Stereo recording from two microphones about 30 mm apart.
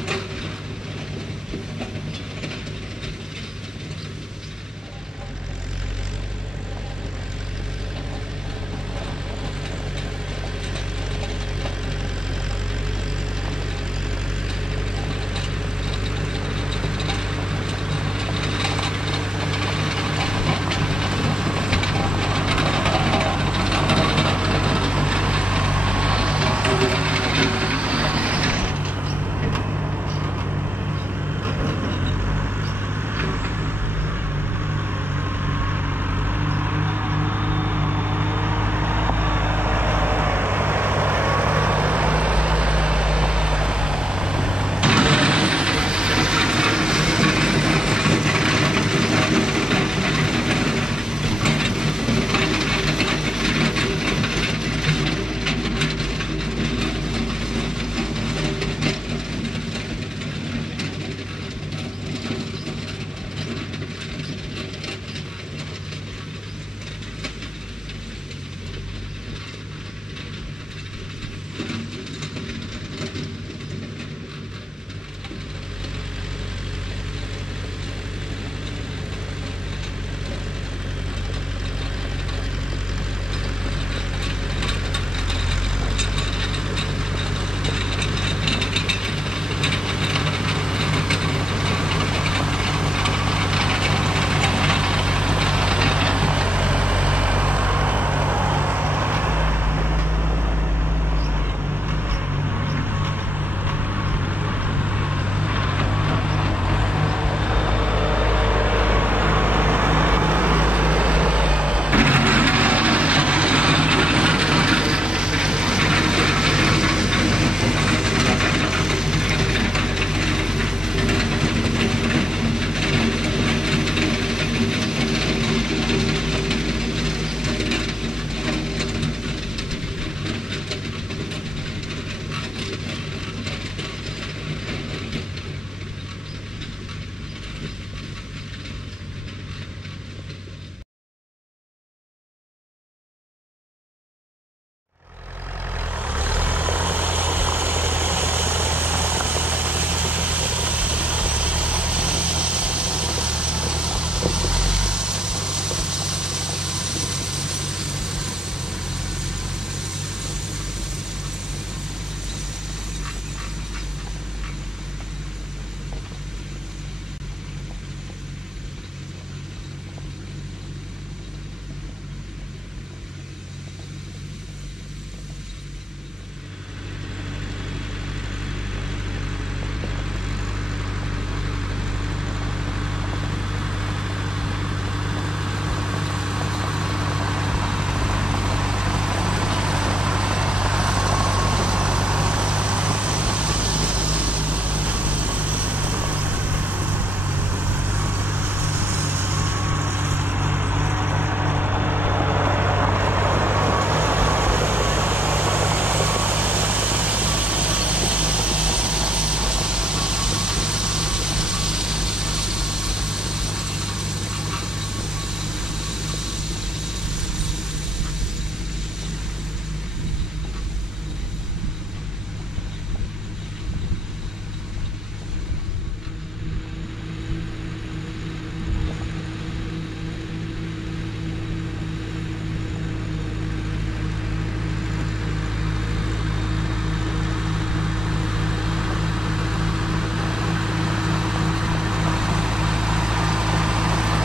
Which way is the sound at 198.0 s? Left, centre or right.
Right.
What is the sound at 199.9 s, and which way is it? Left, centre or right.
Vehicle, right.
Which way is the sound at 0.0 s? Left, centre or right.
Right.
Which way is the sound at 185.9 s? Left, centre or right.
Right.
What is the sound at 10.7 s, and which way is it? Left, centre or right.
Vehicle, right.